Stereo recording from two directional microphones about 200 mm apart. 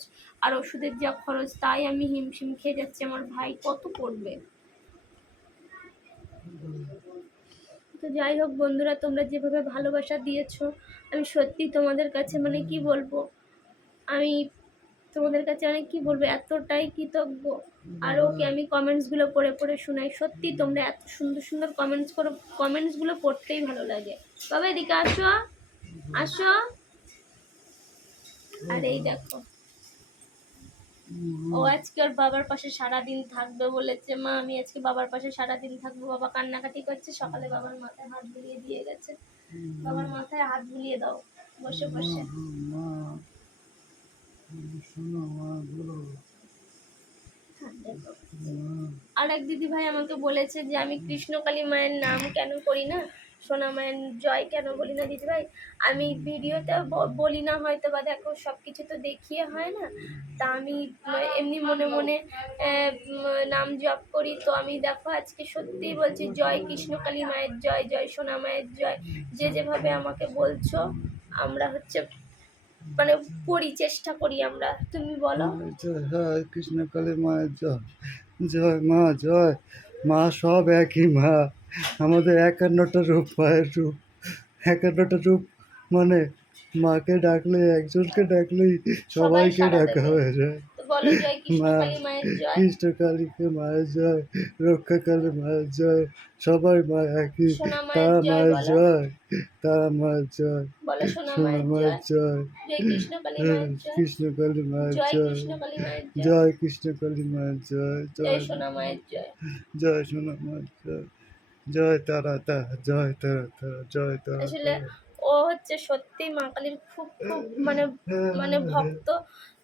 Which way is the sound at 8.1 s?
5° right (ahead or behind).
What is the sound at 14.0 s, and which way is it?
A woman's voice, 5° right (ahead or behind).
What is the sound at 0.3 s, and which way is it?
A woman's voice, 10° right (ahead or behind).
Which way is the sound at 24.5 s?
5° right (ahead or behind).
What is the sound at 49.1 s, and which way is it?
A woman's voice, 20° right (ahead or behind).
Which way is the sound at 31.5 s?
30° right (ahead or behind).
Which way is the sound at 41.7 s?
20° right (ahead or behind).